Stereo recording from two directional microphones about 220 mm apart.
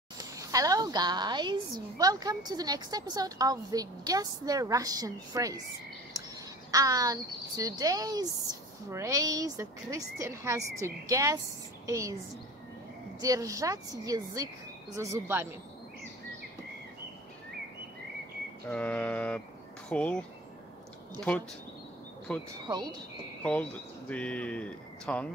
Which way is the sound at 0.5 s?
15° right (ahead or behind).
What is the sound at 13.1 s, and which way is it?
Speech, 15° right (ahead or behind).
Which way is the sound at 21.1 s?
5° left (ahead or behind).